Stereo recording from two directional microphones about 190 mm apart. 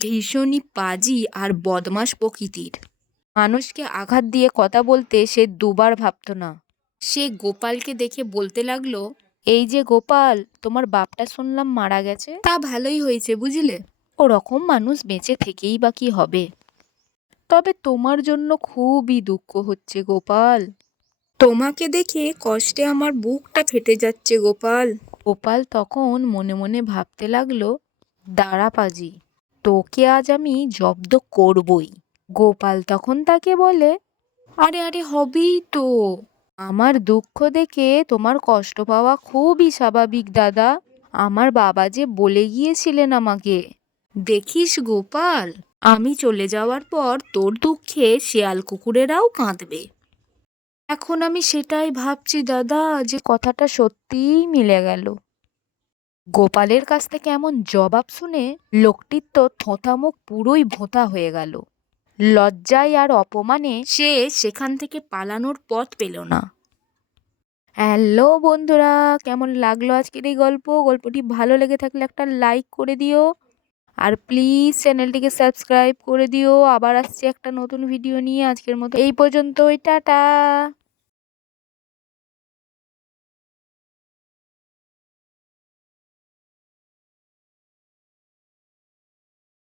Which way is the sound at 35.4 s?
40° left (ahead or behind).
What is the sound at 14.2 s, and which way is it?
Speech, 45° left (ahead or behind).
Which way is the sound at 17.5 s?
45° left (ahead or behind).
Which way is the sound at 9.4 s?
50° left (ahead or behind).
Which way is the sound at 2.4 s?
45° left (ahead or behind).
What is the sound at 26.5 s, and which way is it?
Speech, 40° left (ahead or behind).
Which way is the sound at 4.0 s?
45° left (ahead or behind).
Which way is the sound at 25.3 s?
40° left (ahead or behind).